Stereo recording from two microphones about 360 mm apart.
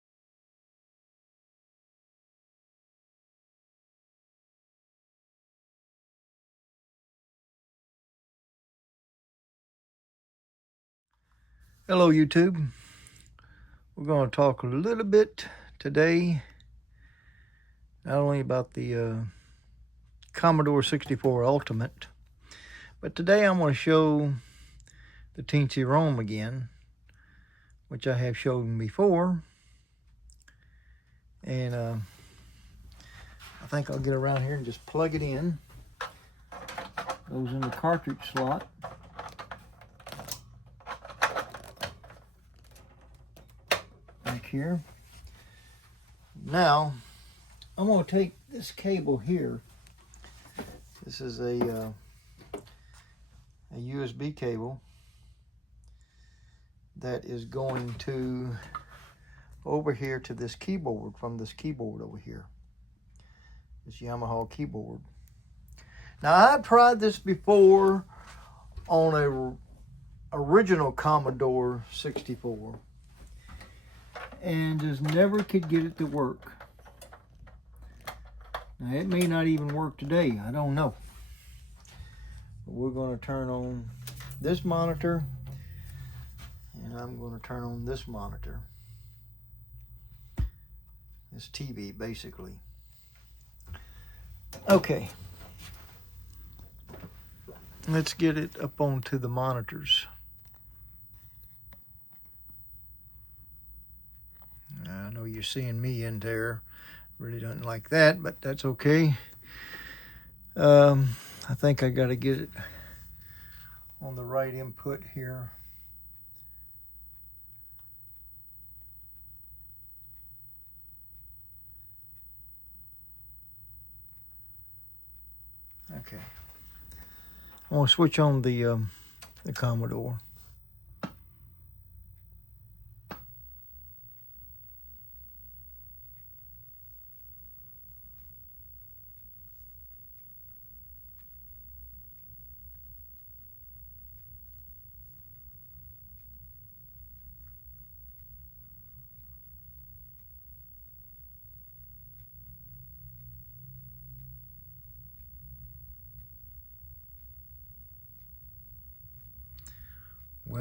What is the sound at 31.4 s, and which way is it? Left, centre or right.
Speech, centre.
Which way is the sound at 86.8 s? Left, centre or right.
Centre.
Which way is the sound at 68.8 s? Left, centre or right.
Centre.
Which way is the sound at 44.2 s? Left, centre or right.
Centre.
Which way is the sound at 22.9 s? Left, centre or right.
Centre.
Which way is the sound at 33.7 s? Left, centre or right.
Centre.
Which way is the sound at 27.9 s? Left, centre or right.
Centre.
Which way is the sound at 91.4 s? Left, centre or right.
Centre.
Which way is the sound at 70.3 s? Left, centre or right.
Centre.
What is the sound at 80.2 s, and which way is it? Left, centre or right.
Speech, centre.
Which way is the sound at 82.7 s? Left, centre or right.
Centre.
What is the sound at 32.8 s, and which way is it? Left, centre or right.
Snort, centre.